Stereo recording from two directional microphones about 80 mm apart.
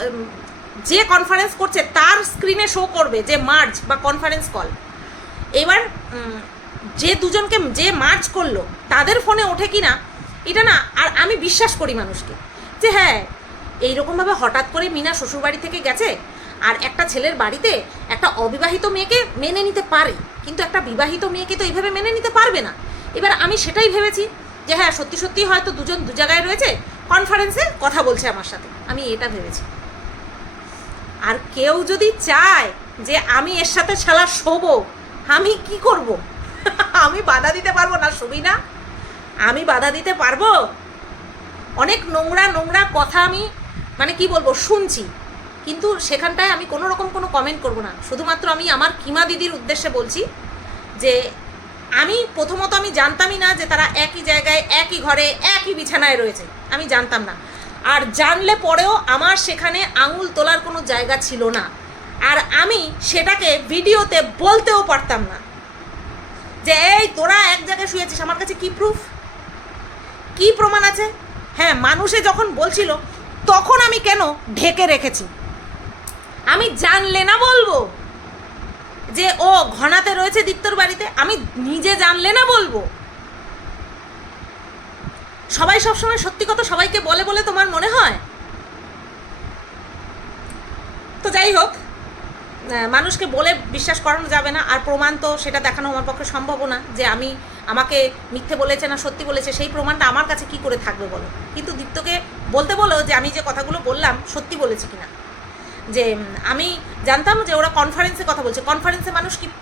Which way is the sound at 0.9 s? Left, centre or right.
Centre.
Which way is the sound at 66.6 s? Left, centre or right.
Centre.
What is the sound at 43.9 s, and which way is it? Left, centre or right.
A woman's voice, centre.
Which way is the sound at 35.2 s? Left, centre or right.
Centre.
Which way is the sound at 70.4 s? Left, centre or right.
Centre.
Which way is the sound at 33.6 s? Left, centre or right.
Centre.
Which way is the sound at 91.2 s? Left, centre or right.
Centre.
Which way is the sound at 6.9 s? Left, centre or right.
Centre.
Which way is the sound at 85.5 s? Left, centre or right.
Centre.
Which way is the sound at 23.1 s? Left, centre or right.
Centre.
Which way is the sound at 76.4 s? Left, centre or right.
Centre.